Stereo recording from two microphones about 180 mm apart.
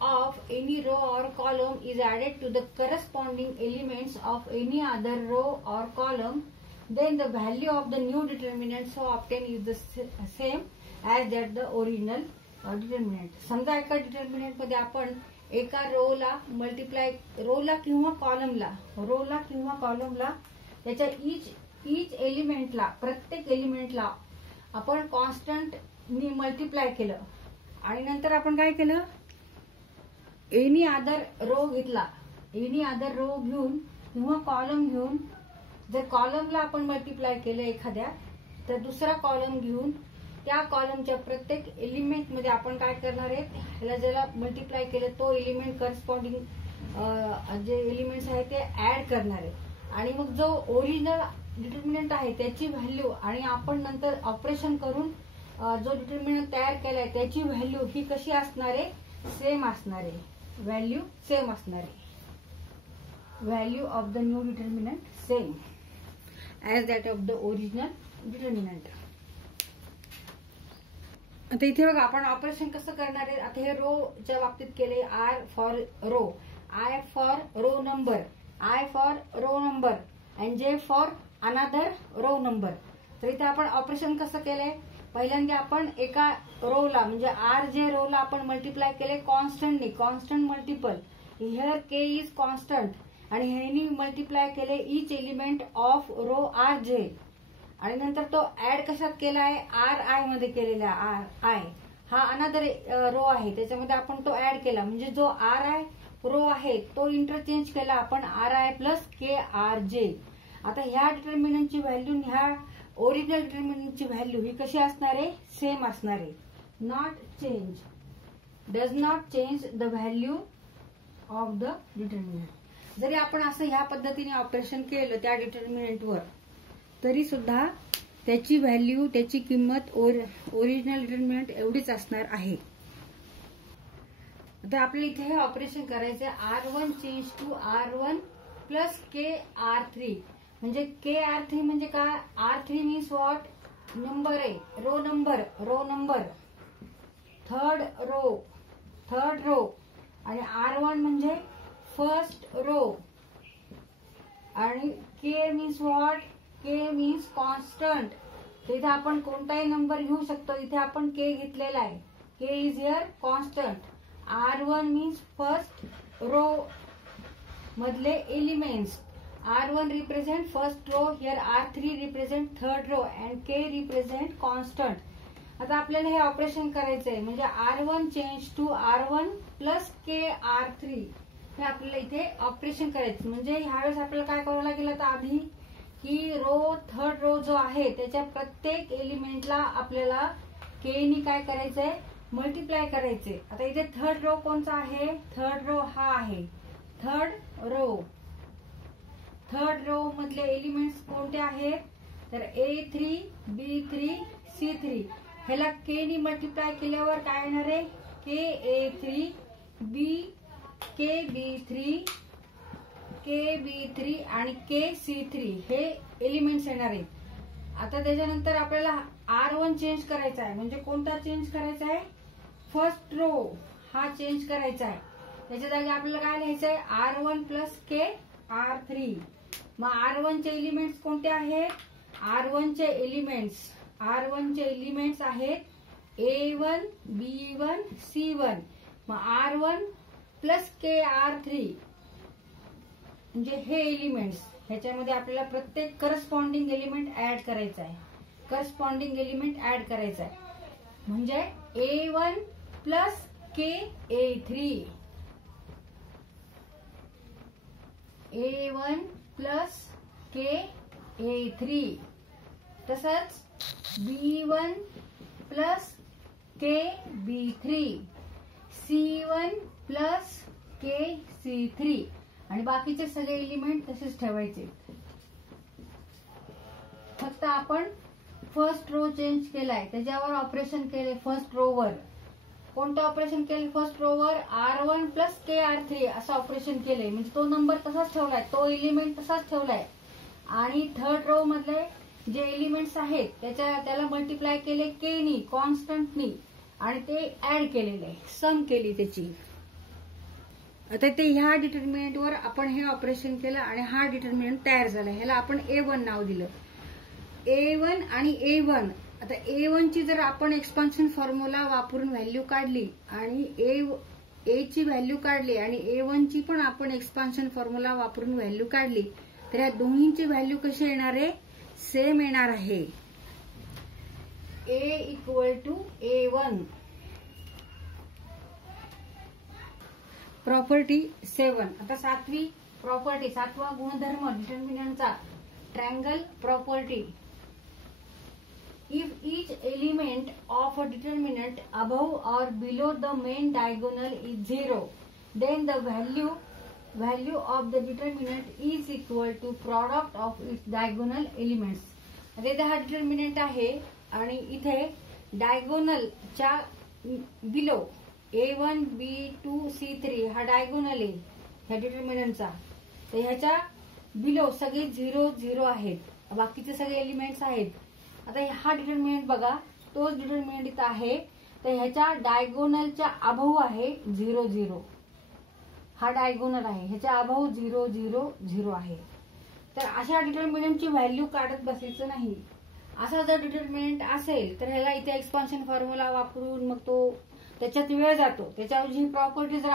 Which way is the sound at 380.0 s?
35° right (ahead or behind).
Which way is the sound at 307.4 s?
55° right (ahead or behind).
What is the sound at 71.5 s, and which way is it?
A woman's voice, 55° right (ahead or behind).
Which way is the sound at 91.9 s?
40° right (ahead or behind).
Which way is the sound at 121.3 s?
10° right (ahead or behind).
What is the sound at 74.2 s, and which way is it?
A woman's voice, 50° right (ahead or behind).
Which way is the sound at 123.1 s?
50° right (ahead or behind).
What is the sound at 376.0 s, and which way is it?
Speech, 20° right (ahead or behind).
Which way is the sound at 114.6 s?
40° right (ahead or behind).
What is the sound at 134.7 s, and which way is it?
A woman's voice, 60° right (ahead or behind).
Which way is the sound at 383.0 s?
40° right (ahead or behind).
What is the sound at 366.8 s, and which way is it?
A woman's voice, 45° right (ahead or behind).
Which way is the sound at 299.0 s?
60° right (ahead or behind).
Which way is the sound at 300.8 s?
50° right (ahead or behind).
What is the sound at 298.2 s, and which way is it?
A woman's voice, 40° right (ahead or behind).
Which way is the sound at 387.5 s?
35° right (ahead or behind).